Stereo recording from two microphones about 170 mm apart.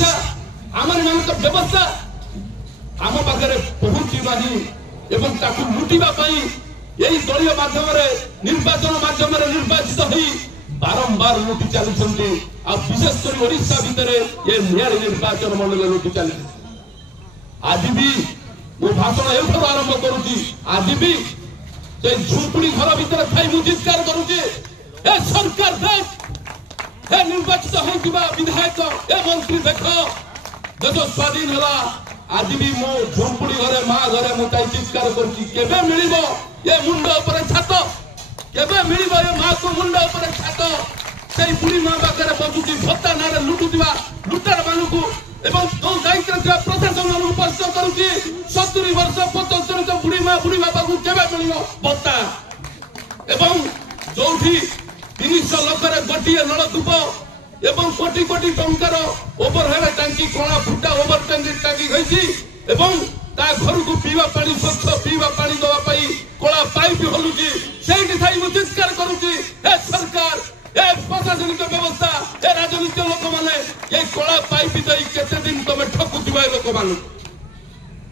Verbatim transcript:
आमर व्यवस्था आम पाखे पहुंचवा एवं ताकू लुटिबा यही दलीय माध्यम निर्वाचन माध्यम निर्वाचित हो बारंबार लुटि चलती विशेषकर ओडिशा भितर ये निहारी निर्वाचन मंडल लुटि चलती आज भी मो भाषण एठू आरंभ करुच्ची आज भी से झुंपुड़ी घर भितर थी मु चित्कार करुच्ची ए सरकार देख ए निर्वाचित होइतिबा विधायक ए मंत्री देख देश स्वाधीन होला आज भी मो झुंपुड़ी घरे माँ घरे मु ताई चित्कार करुच्ची केबे मिलिबो ये मुंड ऊपर छात केबे मिलिबो ये माँ को मुंड ऊपर छात से बुढ़ी माँ पाखे बसुची भत्ता ना लुटुवा लुटार मानू एवं जो दायित्व प्रशासन प्रश्न करुच्ची सत्तरी वर्ष पचहत्तर वर्ष बुढ़ी माँ बुढ़ी बापा को केबे मिलिबो भत्ता एवं जो तीन सौ लक्ष गोटे नलकूप एवं कोटी कोटी टंकार ओभरहेड टांकी कणा फुटा ओभर टांकी टांकी गई एवं ता घर को पीवा पानी स्वच्छ पीवा पानी दवा कला पाइप हलुची से चित्कार करुच्ची ए सरकार ए प्रशासनिक व्यवस्था ए राजनीतिक लोक मैंने ये कला पाइप दे केते दिन तुम ठकुवा लोक मान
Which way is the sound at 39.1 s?
10° right (ahead or behind).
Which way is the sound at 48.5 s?
10° right (ahead or behind).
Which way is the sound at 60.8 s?
10° right (ahead or behind).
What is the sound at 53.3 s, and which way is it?
Speech, 15° right (ahead or behind).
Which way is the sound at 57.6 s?
10° right (ahead or behind).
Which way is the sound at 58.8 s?
10° right (ahead or behind).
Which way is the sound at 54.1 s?
15° right (ahead or behind).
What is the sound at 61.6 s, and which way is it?
Speech, 10° right (ahead or behind).